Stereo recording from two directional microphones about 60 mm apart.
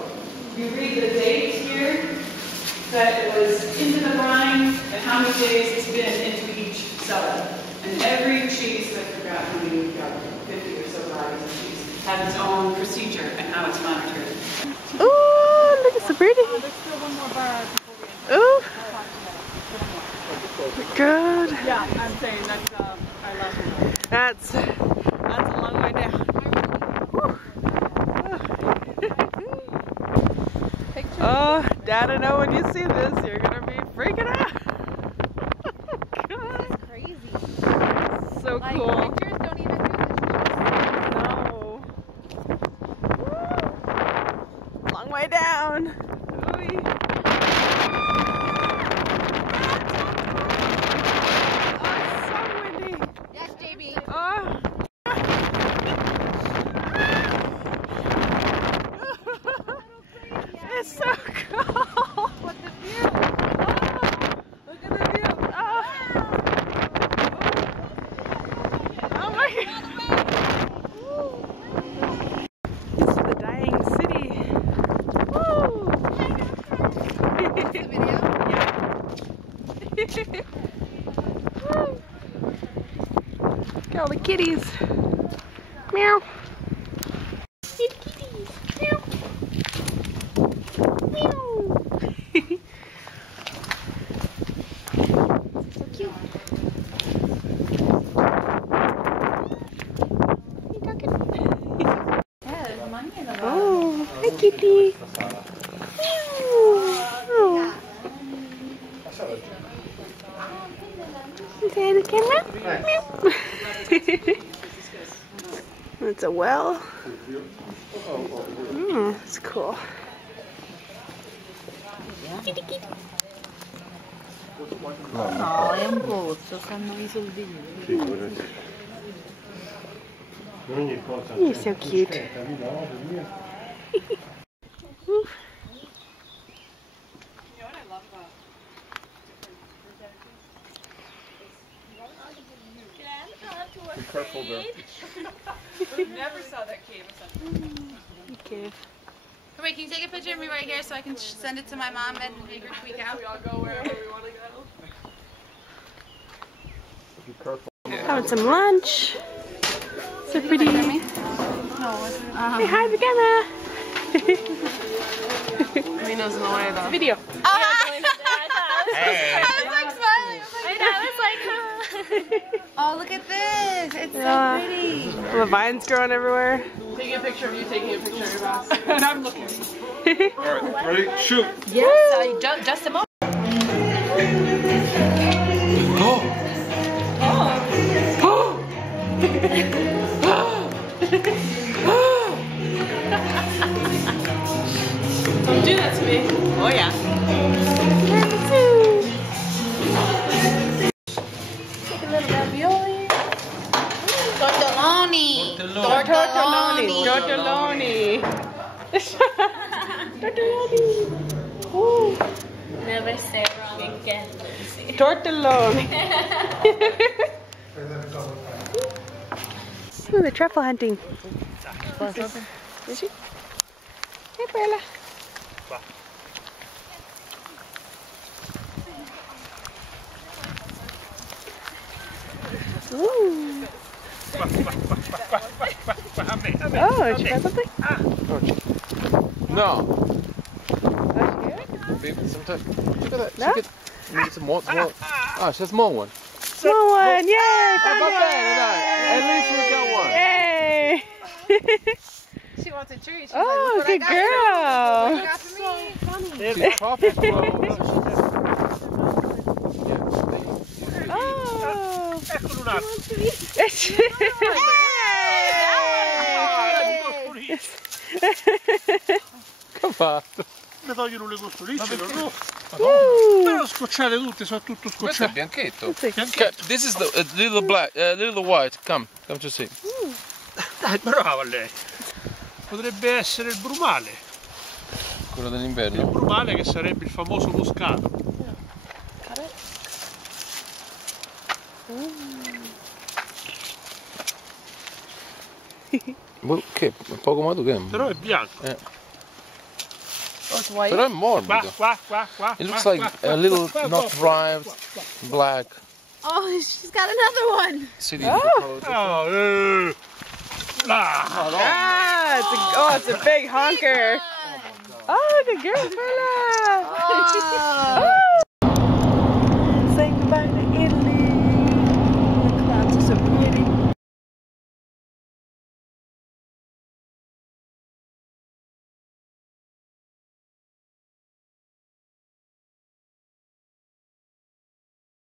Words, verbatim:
You read the date here that it was into the brine and how many days it's been into each cellar. And every cheese, I forgot how many we've got, fifty or so varieties of cheese, has its own procedure and how it's monitored. Ooh, look, it's so pretty. There's still one more bar before we Ooh. Good. Yeah, I'm saying that's uh, our last one. That's, that's a long way down. Oh, Dad, I know when you see this, you're going to be freaking out. God. This is crazy. So like, cool. Pictures don't even do this. No. Woo. Long way down. Ooh. It's so cool! What the view! Oh, look at the view! Oh, oh my God! This is the dying city. Woo! That's the video? Yeah. Woo. Look at all the kitties. Meow. Oh, hi kitty. Oh. Say the camera. That's a well. Mm, that's cool. Kitty, kitty. No, è un pozzo, stanno i soldini. You're so cute. Be careful there. We never saw that cave or something. Cave. Wait, can you take a picture of me right here so I can send it to my mom and make her tweak out? We all go wherever we want to go. Be careful. Having some lunch. So pretty. No, uh-huh. Say hi to the camera. Reno's in the way though. Video. Oh, hey. I was like smiling. I was like, oh, look at this. It's yeah. so pretty. The vines growing everywhere. Taking a picture of you taking a picture of your boss. And I'm looking. Alright, ready? Shoot! Yes, I uh, dust them up. Oh! Oh! Don't do that to me. Oh yeah. Take a little ravioli. Tortelloni. Tortelloni. Tortelloni. Tortelloni. Ooh. Never say wrong again. Tortelloni. Ooh, the truffle hunting. Is, is she? Hey, Bella. Ooh. Oh, did you find something? Ah. No. Maybe sometime. Look at that. No? She could need some more. more. Oh, she has more one. Small one, yay! How about that? At least we got one. Yay! She wants a treat. She's oh, like, good girl. That's so funny. She's coffee flow. Oh. Come fa? Le togliono le costolicce, no? Però scocciate tutte, sono tutto scocciate. Bianchetto. Bianchetto. This is the uh, little black, uh, little white. Come, come to see. Dai, brava lei. Potrebbe essere il brumale. Quello dell'inverno? Il brumale che sarebbe il famoso moscato. Che poco maturo che è? Però è bianco. Eh. Oh, it's white. Però è morbido. Qua, qua, qua, It looks qua, like qua, a little qua, not ripe, black. Oh, she's got another one. See the oh. Oh, uh, ah, ah, it's a, oh, it's a big honker. Oh, good girl, Bella. Oh. Say goodbye to Italy. The clouds are so pretty.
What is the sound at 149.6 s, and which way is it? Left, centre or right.
A woman's voice, centre.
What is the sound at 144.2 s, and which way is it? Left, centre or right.
A woman's voice, centre.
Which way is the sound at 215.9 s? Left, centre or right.
Left.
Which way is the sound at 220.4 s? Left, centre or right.
Left.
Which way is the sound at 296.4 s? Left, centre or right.
Left.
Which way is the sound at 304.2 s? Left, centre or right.
Left.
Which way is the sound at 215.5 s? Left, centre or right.
Centre.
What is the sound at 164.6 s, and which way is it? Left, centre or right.
Speech, left.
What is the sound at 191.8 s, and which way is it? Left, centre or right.
Music, right.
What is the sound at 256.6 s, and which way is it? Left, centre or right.
Speech, centre.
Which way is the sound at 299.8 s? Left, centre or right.
Centre.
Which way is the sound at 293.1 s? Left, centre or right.
Centre.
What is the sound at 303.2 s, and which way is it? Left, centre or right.
Speech, left.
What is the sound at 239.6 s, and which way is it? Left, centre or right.
Speech, right.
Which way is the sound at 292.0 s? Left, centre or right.
Right.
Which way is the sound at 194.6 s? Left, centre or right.
Right.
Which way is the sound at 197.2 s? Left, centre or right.
Centre.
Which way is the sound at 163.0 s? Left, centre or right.
Centre.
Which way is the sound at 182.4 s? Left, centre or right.
Centre.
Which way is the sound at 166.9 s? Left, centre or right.
Centre.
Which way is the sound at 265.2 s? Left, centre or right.
Right.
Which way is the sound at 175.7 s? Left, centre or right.
Left.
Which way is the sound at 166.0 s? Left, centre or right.
Centre.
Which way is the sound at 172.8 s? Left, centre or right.
Centre.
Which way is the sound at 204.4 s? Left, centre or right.
Left.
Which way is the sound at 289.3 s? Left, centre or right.
Centre.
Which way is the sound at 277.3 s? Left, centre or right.
Centre.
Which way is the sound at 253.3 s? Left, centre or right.
Centre.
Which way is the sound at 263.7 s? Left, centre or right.
Centre.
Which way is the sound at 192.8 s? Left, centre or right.
Centre.